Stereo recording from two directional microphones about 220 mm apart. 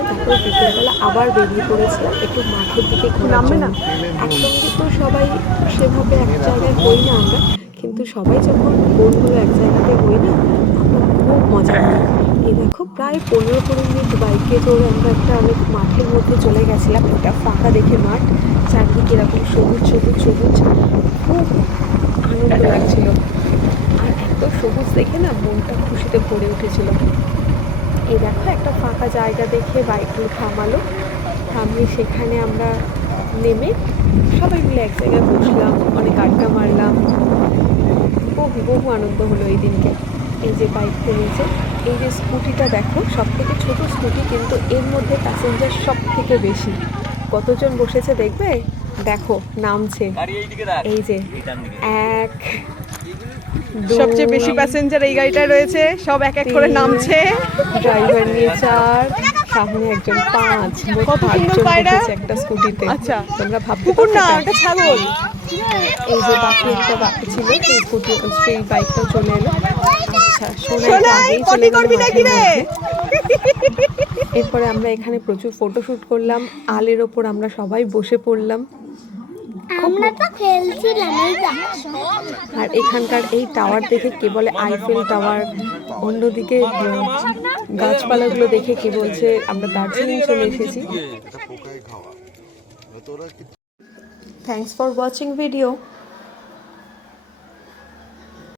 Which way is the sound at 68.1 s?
10° left (ahead or behind).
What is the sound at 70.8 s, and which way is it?
Speech, 10° left (ahead or behind).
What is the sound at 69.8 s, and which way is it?
A child's voice, 25° right (ahead or behind).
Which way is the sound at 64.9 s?
25° left (ahead or behind).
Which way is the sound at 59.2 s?
10° left (ahead or behind).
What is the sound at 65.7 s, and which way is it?
A child's voice, 35° left (ahead or behind).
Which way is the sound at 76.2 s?
10° left (ahead or behind).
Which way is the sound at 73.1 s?
10° left (ahead or behind).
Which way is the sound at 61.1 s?
5° left (ahead or behind).